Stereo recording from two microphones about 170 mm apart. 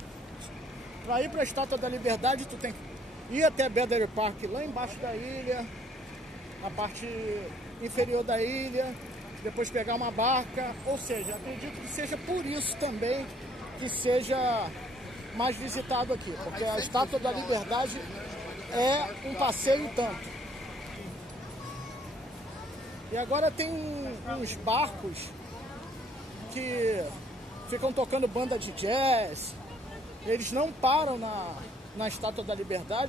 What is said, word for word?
Para ir para a Estátua da Liberdade, tu tem que ir até Battery Park, lá embaixo da ilha, na parte inferior da ilha, depois pegar uma barca, ou seja, acredito que seja por isso também que seja mais visitado aqui, porque a Estátua da Liberdade é um passeio tanto. E agora tem uns barcos que ficam tocando banda de jazz, eles não param na, na Estátua da Liberdade,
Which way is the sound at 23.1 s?
40° right (ahead or behind).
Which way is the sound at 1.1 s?
45° right (ahead or behind).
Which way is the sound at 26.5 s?
40° right (ahead or behind).